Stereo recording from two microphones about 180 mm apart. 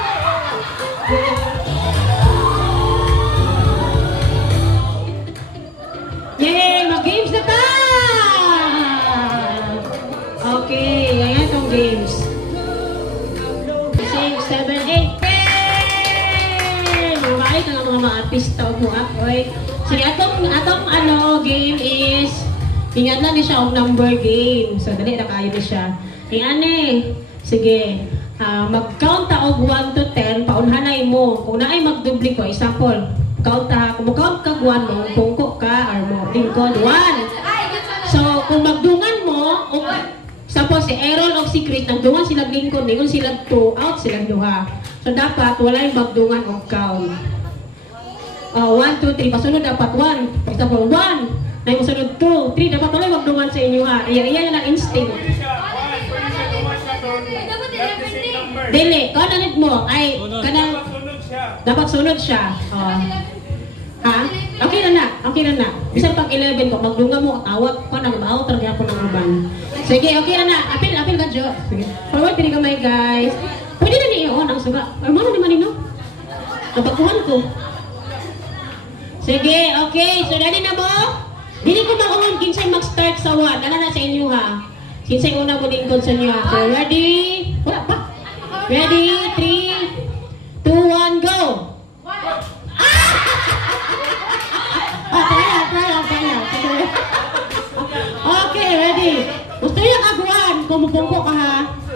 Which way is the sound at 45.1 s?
55° left (ahead or behind).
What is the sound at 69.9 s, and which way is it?
A woman's voice, 55° left (ahead or behind).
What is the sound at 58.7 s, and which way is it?
Speech, 55° left (ahead or behind).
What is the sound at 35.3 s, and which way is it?
Music, 55° left (ahead or behind).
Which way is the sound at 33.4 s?
55° left (ahead or behind).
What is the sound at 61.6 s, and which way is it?
A woman's voice, 55° left (ahead or behind).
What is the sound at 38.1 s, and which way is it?
A woman's voice, 55° left (ahead or behind).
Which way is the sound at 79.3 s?
45° left (ahead or behind).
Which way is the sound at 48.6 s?
55° left (ahead or behind).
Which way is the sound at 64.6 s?
55° left (ahead or behind).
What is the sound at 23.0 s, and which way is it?
A woman's voice, 55° left (ahead or behind).